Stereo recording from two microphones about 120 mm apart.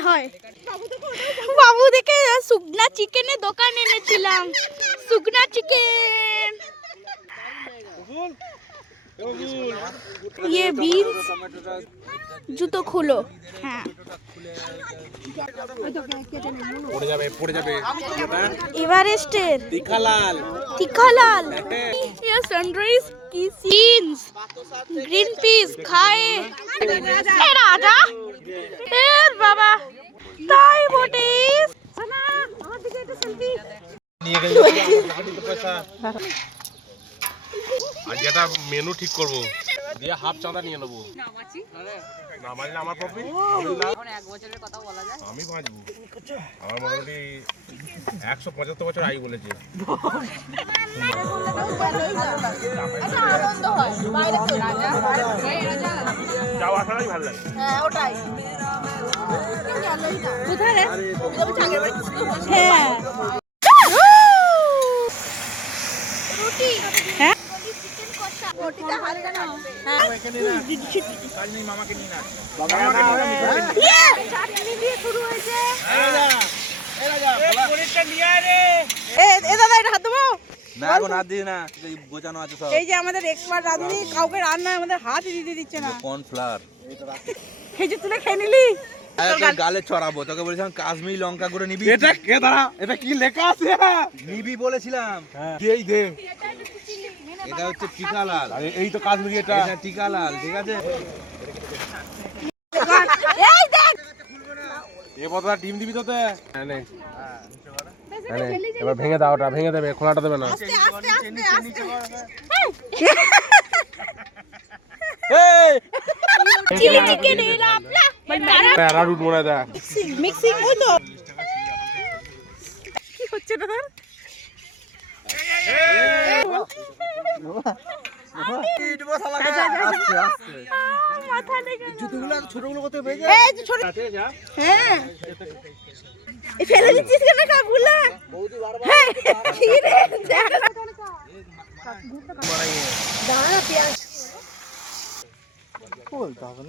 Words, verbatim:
হয় বাবু দেখে শুকনা চিকেনের দোকান এনেছিলাম শুকনা চিকেন ये बीन्स জুতো খুলো হ্যাঁ পড়ে যাবে পড়ে যাবে এভারেস্টের তিখালাল তিখালাল ये सनराइज की सीन्स ग्रीन पीस खाए ए राजा ए बाबा তাই বটে সোনা আমার দিকে একটা সেলফি নিয়ে গেল গাড়ি তো পয়সা আজ এটা মেনু ঠিক করব দিয়ে হাফ চাঁদা নিয়ে নেব না মাছি না মানলে আমার প্রফিট এখন এক বছরের কথা বলা যায় আমি বাঁচবো আমার মোটামুটি একশো পঁচাত্তর বছর আই বলেছে আচ্ছা আনন্দ হয় বাইরে তো রাজা এই রাজা যাও আসাটাই ভালো লাগে হ্যাঁ ওটাই কোথায় রে তুমি চাগে বাড়ি হ্যাঁ রুটি হ্যাঁ রুটিতে হালকা লাগবে হ্যাঁ এখানে না কাজ নেই মামাকে নিয়ে না মামাকে নিয়ে চাটনি দিয়ে শুরু হয়েছে এই রাজা এই রাজা পরিটা নিয়ে আয় রে এ এ দাদা এটা হাত দাও না এখন হাত দিই না এই বোঝানো আছে সব এই যে আমাদের এক্সপার্ট রাঁধুনি কাউকে রান্না আমাদের হাত দিতে দিচ্ছে না কর্ন ফ্লাওয়ার এইটা রাখ এই যে তুই খেয়ে নিলি তোর গালে ছড়াবো তোকে বলেছিলাম কাশ্মীরি লঙ্কা গুঁড়ো নিবি এটা কে দাঁড়া এটা কি লেখা আছে নিবি বলেছিলাম এই দে এটা হচ্ছে টিকালাল এই তো কাশ্মীরি এটা এটা টিকালাল ঠিক আছে এই দেখ এই বড়টা ডিম দিবি তো তে নে হ্যাঁ এবার ভেঙে দাও ওটা ভেঙে দেবে খোলাটা দেবে না আস্তে আস্তে আস্তে আস্তে এই চিলি চিকেন এলা আপনা প্যারা রুট মনে দা মিক্সিং ওই তো কি হচ্ছে দাদা জুতোগুলো ছোটগুলো কত বেজে এই ছোট আছে যা হ্যাঁ এই ফেলে দিছিস কেন কাকুলা বৌদি বারবার কি রে দাঁড়া পেঁয়াজ বলতা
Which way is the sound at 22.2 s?
25° right (ahead or behind).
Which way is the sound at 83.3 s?
20° left (ahead or behind).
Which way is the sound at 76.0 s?
75° right (ahead or behind).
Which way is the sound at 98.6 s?
65° left (ahead or behind).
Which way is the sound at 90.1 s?
40° left (ahead or behind).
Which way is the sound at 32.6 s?
25° right (ahead or behind).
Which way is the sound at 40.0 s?
35° right (ahead or behind).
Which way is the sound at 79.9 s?
10° left (ahead or behind).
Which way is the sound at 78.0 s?
85° right.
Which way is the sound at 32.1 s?
30° right (ahead or behind).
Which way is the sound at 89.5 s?
55° left (ahead or behind).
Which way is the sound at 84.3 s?
5° left (ahead or behind).